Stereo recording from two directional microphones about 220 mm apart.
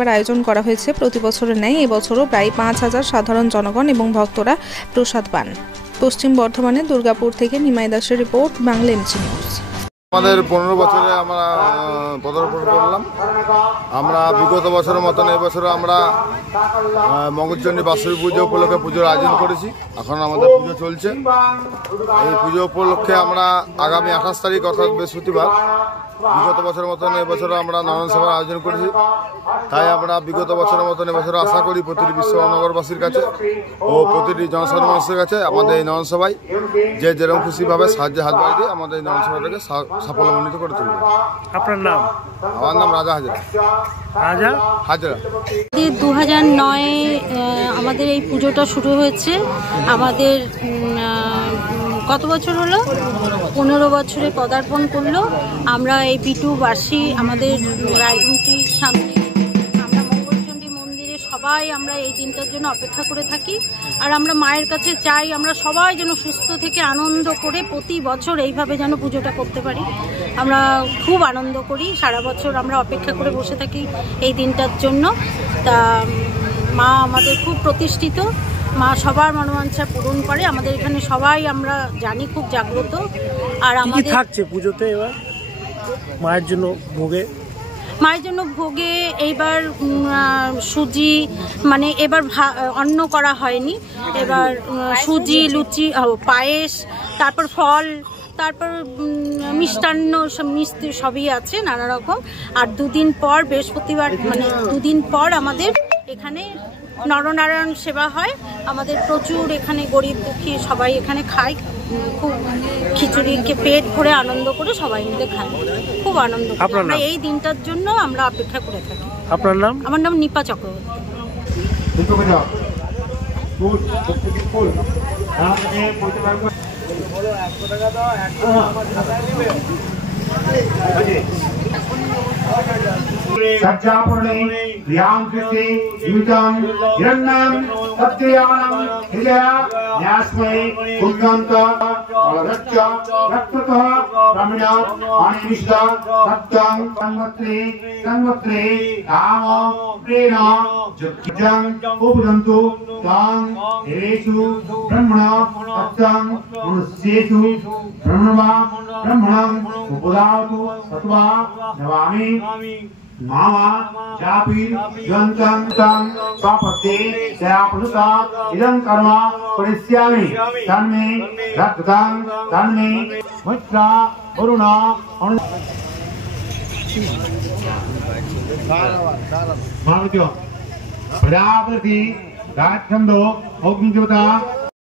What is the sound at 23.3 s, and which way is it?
A man's voice, centre (ahead or behind).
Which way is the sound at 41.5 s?
10° right (ahead or behind).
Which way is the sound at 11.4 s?
Centre (ahead or behind).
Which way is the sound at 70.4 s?
5° right (ahead or behind).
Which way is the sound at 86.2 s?
10° right (ahead or behind).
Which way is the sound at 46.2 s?
5° right (ahead or behind).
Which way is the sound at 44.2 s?
10° right (ahead or behind).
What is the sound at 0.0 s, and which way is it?
Speech, centre (ahead or behind).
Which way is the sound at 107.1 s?
5° right (ahead or behind).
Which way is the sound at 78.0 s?
5° right (ahead or behind).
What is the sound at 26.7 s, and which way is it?
A man's voice, centre (ahead or behind).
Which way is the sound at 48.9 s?
5° right (ahead or behind).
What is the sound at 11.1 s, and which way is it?
Speech, 25° right (ahead or behind).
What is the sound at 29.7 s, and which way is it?
A man's voice, 5° left (ahead or behind).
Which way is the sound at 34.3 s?
Centre (ahead or behind).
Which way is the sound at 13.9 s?
Centre (ahead or behind).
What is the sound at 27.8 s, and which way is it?
Speech, 20° right (ahead or behind).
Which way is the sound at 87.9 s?
5° right (ahead or behind).